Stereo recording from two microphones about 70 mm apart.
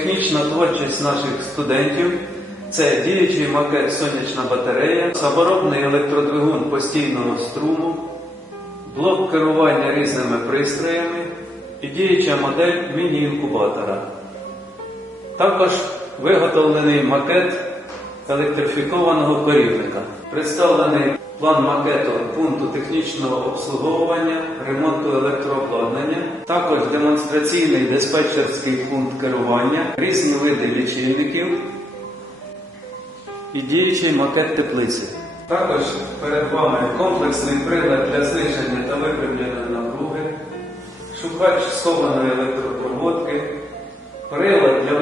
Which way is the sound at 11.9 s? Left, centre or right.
Right.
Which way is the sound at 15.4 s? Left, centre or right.
Right.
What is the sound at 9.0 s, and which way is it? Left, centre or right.
A man's voice, right.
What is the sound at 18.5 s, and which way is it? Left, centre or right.
A man's voice, right.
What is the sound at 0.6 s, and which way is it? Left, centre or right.
A man's voice, right.